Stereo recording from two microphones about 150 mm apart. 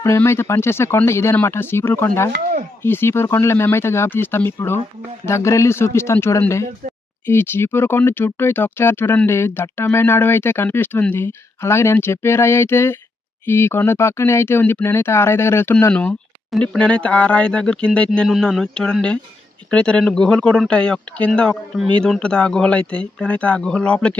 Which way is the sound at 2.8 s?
15° left (ahead or behind).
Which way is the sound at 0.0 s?
15° left (ahead or behind).